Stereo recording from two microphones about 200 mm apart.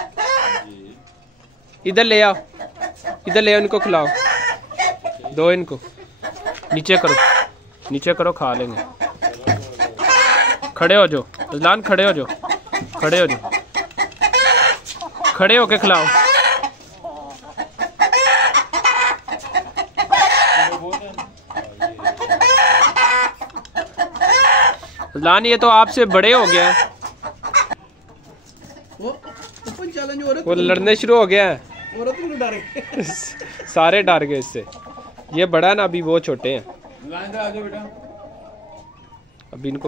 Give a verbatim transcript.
इधर ले आओ, इधर ले आओ, इनको खिलाओ, दो इनको, नीचे करो, नीचे करो, खा लेंगे। खड़े हो जो अजलान, खड़े हो जो, खड़े हो जो, खड़े होके खिलाओ। अजलान ये तो आपसे बड़े हो गए हैं, वो लड़ने शुरू हो गया है, सारे डर गए इससे। ये बड़ा ना, अभी वो छोटे हैं, अभी इनको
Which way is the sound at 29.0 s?
55° left (ahead or behind).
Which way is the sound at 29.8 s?
55° left (ahead or behind).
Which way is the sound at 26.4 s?
55° right (ahead or behind).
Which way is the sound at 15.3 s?
5° left (ahead or behind).